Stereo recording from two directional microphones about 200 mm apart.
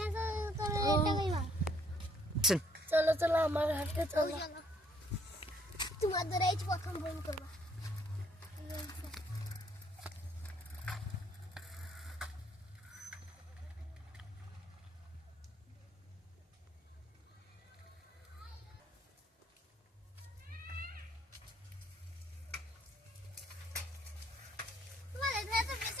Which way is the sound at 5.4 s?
30° left (ahead or behind).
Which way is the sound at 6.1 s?
20° left (ahead or behind).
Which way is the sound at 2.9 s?
10° right (ahead or behind).